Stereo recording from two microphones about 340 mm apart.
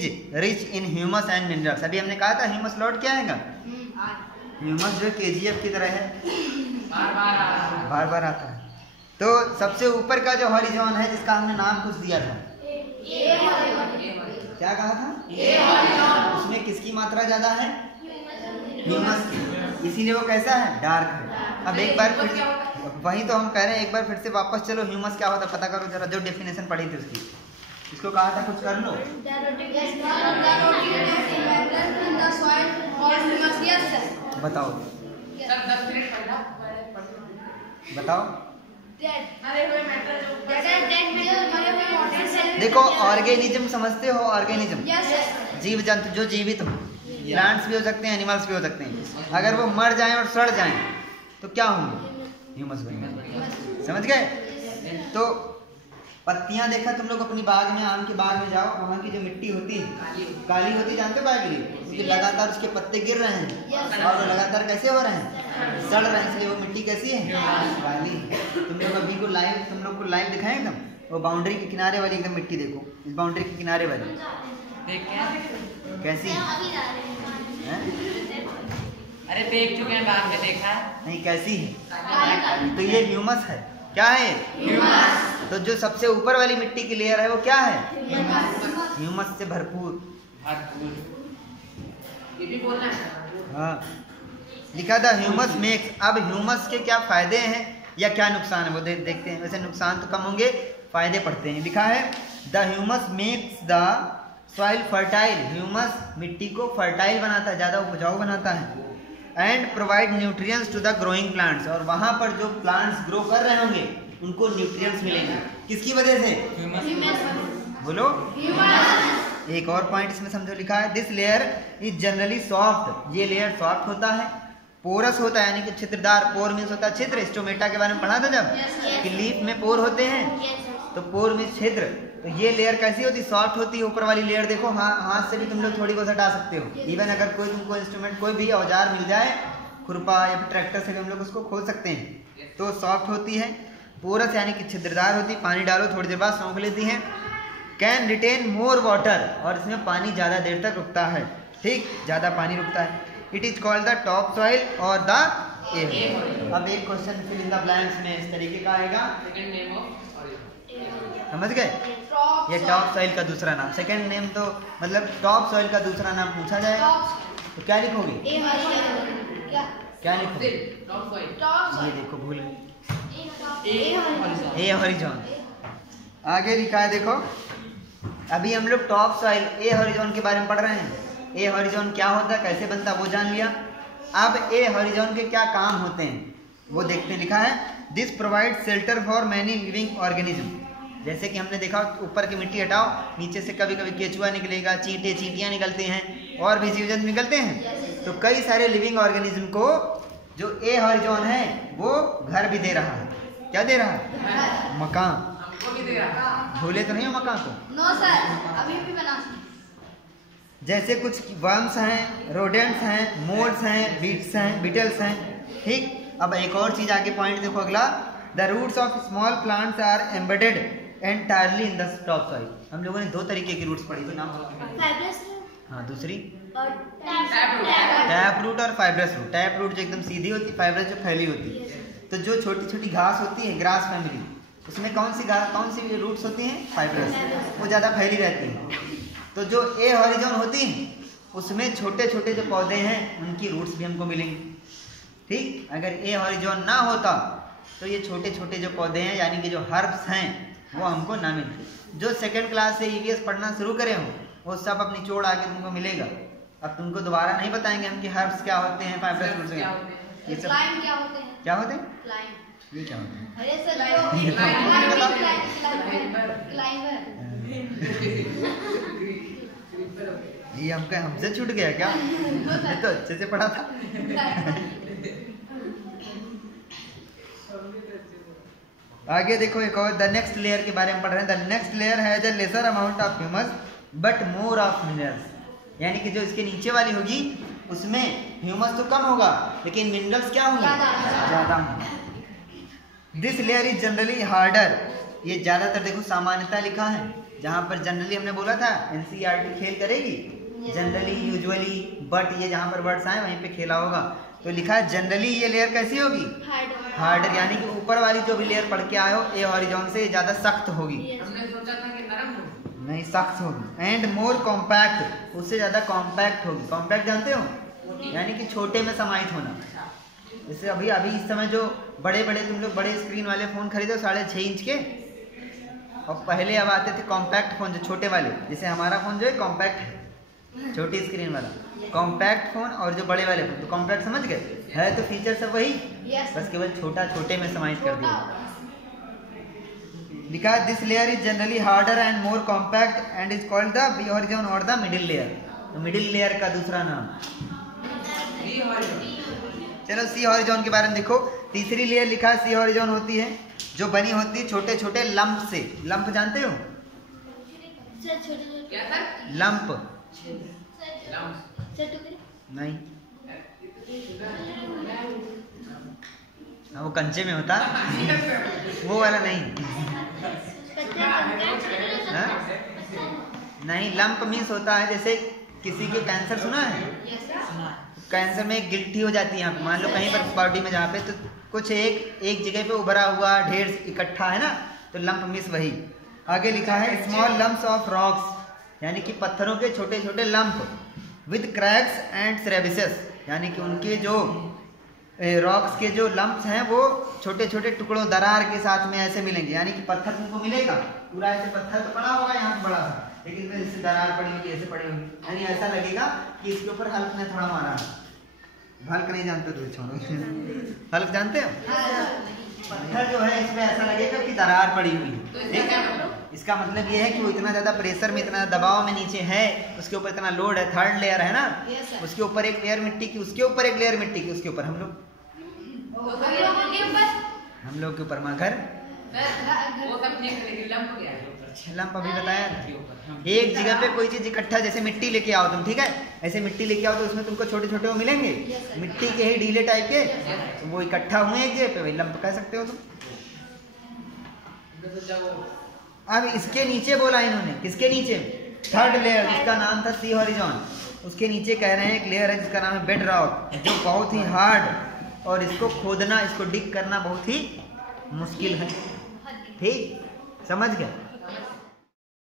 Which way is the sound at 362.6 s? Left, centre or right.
Centre.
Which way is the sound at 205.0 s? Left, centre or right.
Centre.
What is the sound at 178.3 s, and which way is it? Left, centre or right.
A man's voice, centre.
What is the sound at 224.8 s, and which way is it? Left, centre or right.
A woman's voice, centre.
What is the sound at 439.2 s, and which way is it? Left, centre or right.
Speech, centre.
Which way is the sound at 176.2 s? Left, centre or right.
Centre.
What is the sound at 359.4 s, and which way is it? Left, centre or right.
A man's voice, centre.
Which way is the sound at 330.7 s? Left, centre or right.
Centre.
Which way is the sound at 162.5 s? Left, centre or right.
Centre.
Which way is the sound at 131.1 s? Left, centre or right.
Centre.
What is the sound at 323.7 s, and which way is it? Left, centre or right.
A man's voice, centre.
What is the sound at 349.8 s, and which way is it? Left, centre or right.
A man's voice, centre.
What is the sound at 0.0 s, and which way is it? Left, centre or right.
Speech, centre.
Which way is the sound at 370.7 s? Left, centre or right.
Centre.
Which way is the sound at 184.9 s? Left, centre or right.
Centre.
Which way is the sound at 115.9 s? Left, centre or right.
Centre.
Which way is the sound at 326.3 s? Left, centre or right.
Centre.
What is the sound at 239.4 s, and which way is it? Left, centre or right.
A man's voice, centre.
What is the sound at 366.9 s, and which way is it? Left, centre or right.
A man's voice, centre.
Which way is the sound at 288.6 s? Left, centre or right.
Centre.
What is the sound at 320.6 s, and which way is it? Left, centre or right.
A man's voice, centre.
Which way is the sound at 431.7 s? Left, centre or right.
Centre.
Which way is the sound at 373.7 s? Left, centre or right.
Centre.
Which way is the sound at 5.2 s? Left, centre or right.
Centre.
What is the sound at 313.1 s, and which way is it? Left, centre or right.
A man's voice, centre.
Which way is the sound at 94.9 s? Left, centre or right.
Centre.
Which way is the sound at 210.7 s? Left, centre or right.
Centre.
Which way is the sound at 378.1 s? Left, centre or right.
Centre.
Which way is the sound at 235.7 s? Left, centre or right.
Centre.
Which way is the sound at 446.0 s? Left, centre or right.
Centre.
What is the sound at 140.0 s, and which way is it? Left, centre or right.
A man's voice, centre.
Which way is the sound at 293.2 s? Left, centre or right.
Centre.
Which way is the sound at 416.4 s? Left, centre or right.
Centre.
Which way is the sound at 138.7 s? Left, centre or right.
Centre.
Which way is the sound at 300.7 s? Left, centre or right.
Centre.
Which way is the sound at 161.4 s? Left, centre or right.
Centre.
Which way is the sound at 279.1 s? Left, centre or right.
Centre.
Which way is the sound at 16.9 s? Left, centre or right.
Centre.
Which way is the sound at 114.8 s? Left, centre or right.
Right.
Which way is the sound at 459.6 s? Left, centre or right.
Centre.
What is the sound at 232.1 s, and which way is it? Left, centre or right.
A man's voice, centre.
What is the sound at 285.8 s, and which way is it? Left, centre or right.
A man's voice, centre.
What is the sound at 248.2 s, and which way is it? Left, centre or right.
A man's voice, centre.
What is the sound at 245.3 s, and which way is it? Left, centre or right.
A man's voice, centre.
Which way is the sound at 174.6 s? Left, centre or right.
Centre.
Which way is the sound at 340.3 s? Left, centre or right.
Centre.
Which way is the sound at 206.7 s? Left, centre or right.
Centre.